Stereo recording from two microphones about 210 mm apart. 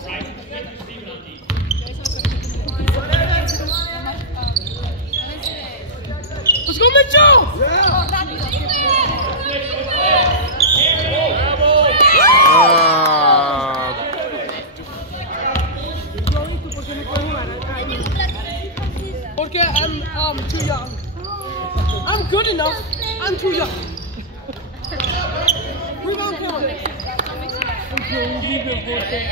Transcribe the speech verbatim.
Let's go, Mitchell! Yeah! Okay, I'm um too young. I'm good enough. I'm too young. Rebound, come on.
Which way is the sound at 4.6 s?
20° left (ahead or behind).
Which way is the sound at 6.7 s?
60° left (ahead or behind).